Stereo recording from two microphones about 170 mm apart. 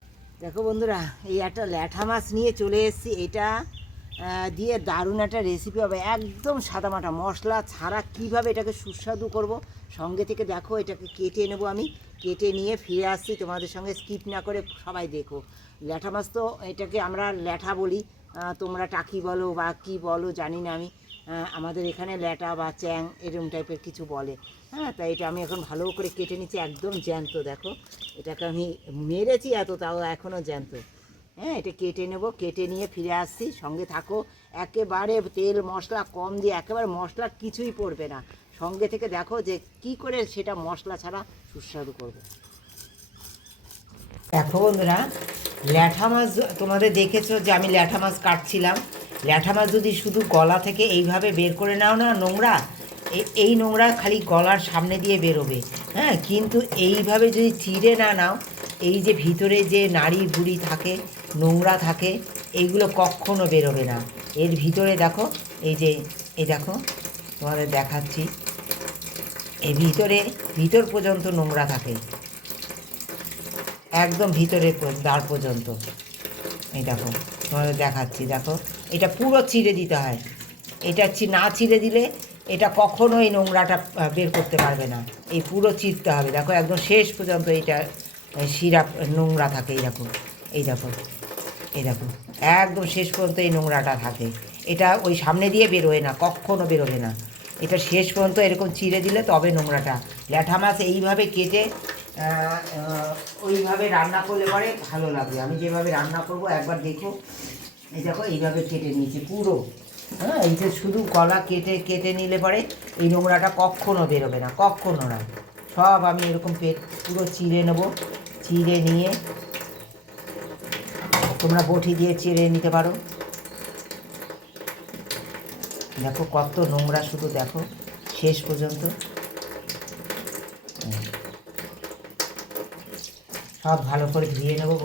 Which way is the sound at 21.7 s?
35° left (ahead or behind).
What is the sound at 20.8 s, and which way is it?
Insect, 35° left (ahead or behind).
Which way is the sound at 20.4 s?
5° left (ahead or behind).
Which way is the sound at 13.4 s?
Centre (ahead or behind).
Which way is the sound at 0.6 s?
15° right (ahead or behind).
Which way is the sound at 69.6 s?
30° left (ahead or behind).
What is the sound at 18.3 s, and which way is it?
Speech, 5° left (ahead or behind).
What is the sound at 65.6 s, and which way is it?
Speech, 40° left (ahead or behind).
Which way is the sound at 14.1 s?
20° left (ahead or behind).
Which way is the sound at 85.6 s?
35° left (ahead or behind).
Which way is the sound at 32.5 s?
35° left (ahead or behind).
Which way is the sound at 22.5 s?
35° left (ahead or behind).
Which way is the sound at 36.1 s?
15° left (ahead or behind).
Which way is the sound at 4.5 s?
25° left (ahead or behind).